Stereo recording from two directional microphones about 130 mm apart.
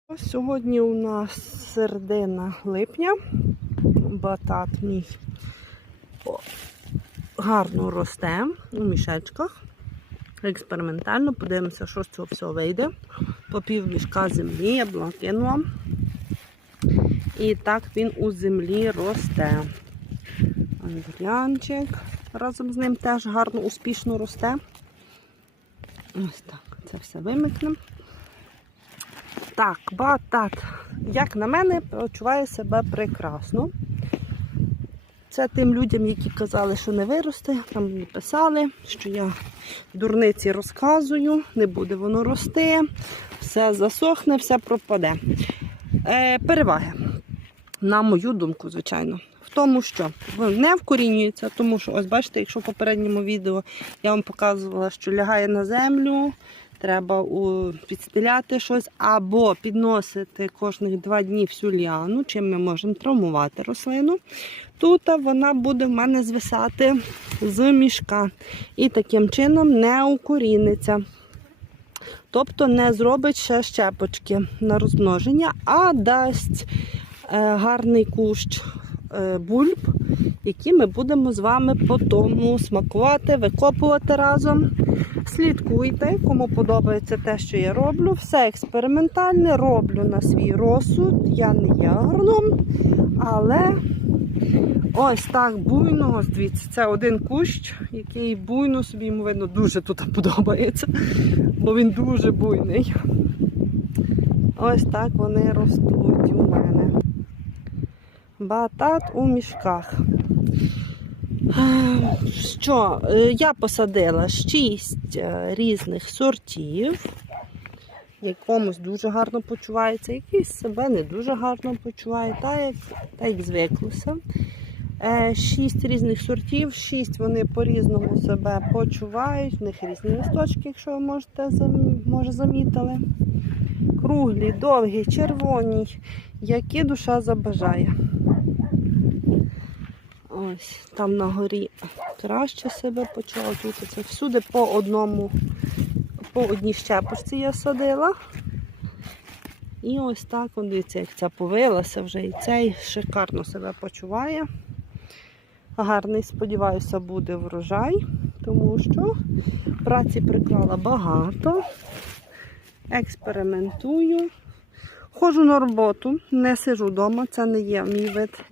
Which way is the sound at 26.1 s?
35° right (ahead or behind).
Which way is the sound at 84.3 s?
25° right (ahead or behind).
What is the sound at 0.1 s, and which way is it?
Speech, 5° right (ahead or behind).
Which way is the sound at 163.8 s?
40° right (ahead or behind).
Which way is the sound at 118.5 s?
30° right (ahead or behind).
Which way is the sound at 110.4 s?
35° right (ahead or behind).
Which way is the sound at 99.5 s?
25° right (ahead or behind).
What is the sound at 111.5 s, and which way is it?
Speech, 35° right (ahead or behind).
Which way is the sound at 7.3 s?
20° right (ahead or behind).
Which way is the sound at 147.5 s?
25° right (ahead or behind).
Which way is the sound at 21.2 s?
30° right (ahead or behind).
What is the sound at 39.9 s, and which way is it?
Speech, 20° right (ahead or behind).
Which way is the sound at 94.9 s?
30° right (ahead or behind).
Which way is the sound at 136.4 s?
5° right (ahead or behind).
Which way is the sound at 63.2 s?
50° right (ahead or behind).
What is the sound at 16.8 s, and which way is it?
Speech, centre (ahead or behind).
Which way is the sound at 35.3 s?
25° right (ahead or behind).